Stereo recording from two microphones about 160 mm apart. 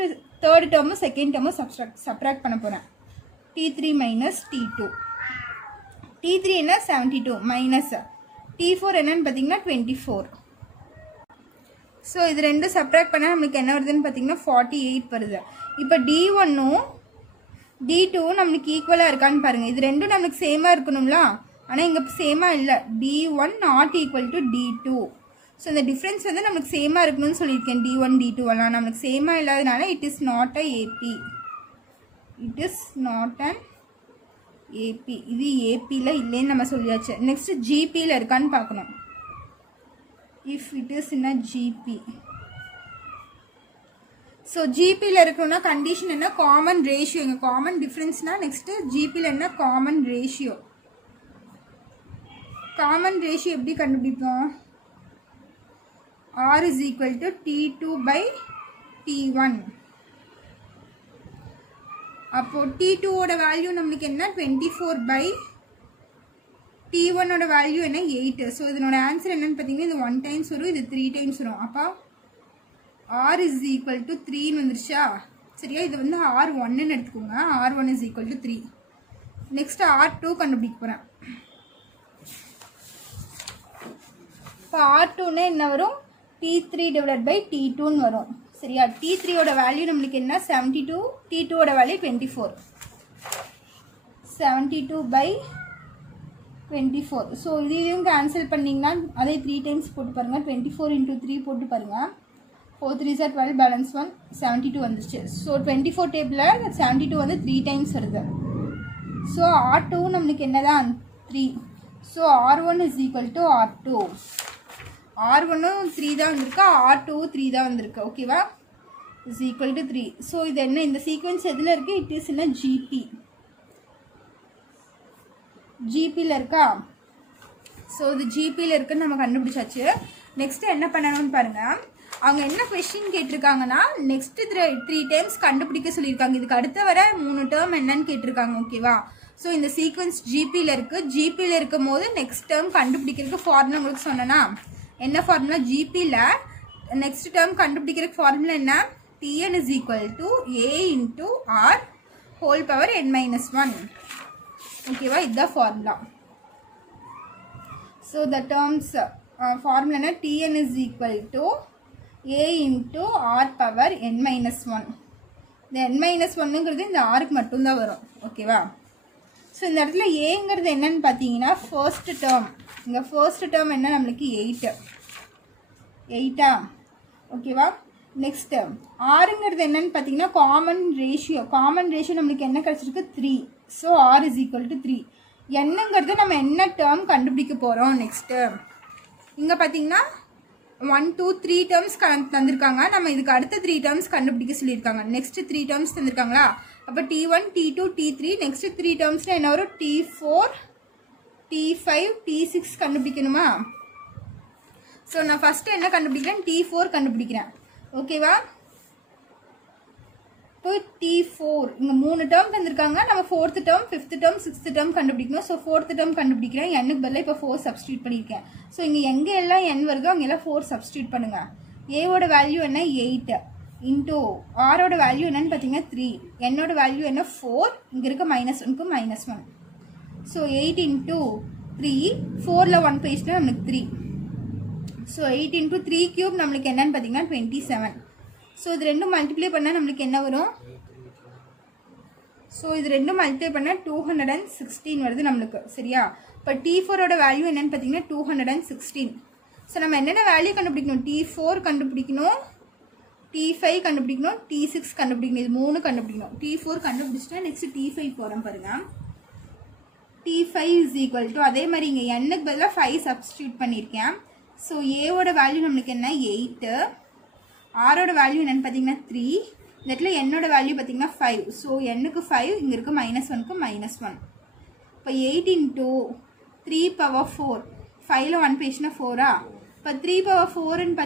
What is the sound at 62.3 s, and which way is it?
A woman's voice, 60° right (ahead or behind).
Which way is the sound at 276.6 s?
50° right (ahead or behind).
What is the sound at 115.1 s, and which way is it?
A woman's voice, 60° right (ahead or behind).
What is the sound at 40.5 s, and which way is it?
Speech, 55° right (ahead or behind).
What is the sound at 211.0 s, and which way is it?
A woman's voice, 50° right (ahead or behind).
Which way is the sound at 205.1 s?
85° right.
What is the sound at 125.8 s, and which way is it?
A woman's voice, 35° right (ahead or behind).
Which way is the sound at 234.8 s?
55° right (ahead or behind).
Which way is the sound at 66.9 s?
65° right (ahead or behind).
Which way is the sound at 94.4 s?
35° right (ahead or behind).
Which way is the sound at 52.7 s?
65° right (ahead or behind).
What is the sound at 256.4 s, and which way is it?
A woman's voice, 75° right (ahead or behind).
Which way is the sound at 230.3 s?
55° right (ahead or behind).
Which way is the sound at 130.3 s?
75° right (ahead or behind).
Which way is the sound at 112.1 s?
30° right (ahead or behind).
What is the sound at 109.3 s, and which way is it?
A woman's voice, 30° right (ahead or behind).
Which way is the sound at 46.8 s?
85° right.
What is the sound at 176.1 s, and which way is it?
A woman's voice, 45° right (ahead or behind).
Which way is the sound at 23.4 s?
50° right (ahead or behind).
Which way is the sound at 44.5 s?
55° right (ahead or behind).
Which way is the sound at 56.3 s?
65° right (ahead or behind).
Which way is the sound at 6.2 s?
45° right (ahead or behind).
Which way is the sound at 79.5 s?
75° right (ahead or behind).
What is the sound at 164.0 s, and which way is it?
A woman's voice, 55° right (ahead or behind).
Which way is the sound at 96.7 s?
30° right (ahead or behind).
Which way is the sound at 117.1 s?
50° right (ahead or behind).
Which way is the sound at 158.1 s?
50° right (ahead or behind).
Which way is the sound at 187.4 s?
65° right (ahead or behind).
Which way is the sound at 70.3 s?
65° right (ahead or behind).